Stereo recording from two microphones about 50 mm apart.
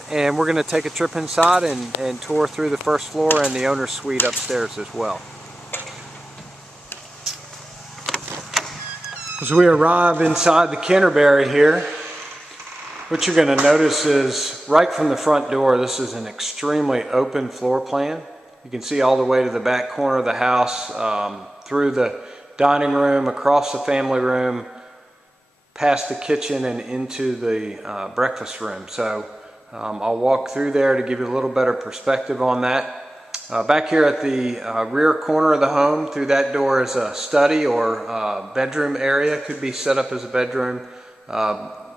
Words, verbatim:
and we're going to take a trip inside and, and tour through the first floor and the owner's suite upstairs as well. As we arrive inside the Canterbury here, what you're going to notice is right from the front door, this is an extremely open floor plan. You can see all the way to the back corner of the house, um, through the dining room, across the family room, past the kitchen and into the uh, breakfast room. So um, I'll walk through there to give you a little better perspective on that. Uh, back here at the uh, rear corner of the home, through that door is a study or uh, bedroom area. Could be set up as a bedroom. Uh,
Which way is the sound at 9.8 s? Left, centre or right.
Right.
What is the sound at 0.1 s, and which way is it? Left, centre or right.
A man's voice, centre.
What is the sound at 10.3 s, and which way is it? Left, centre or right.
A man's voice, centre.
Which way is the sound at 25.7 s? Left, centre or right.
Centre.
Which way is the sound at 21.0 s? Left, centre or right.
Centre.